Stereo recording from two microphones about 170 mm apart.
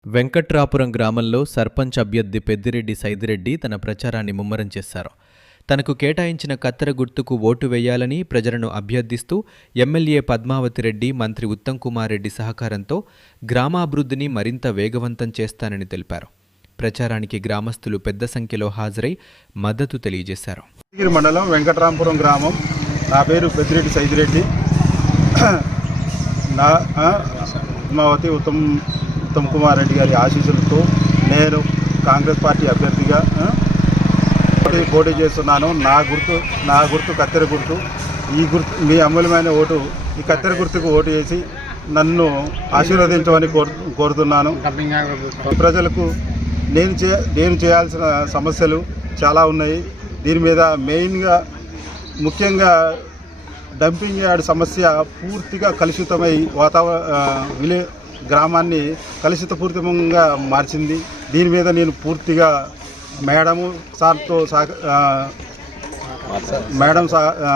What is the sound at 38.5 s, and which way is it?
A man's voice, 20° right (ahead or behind).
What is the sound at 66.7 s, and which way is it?
Speech, 20° right (ahead or behind).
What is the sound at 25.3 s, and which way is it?
A man's voice, 20° right (ahead or behind).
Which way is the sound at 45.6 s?
25° right (ahead or behind).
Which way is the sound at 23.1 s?
20° right (ahead or behind).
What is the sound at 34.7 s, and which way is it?
A man's voice, 20° right (ahead or behind).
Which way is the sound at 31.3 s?
20° right (ahead or behind).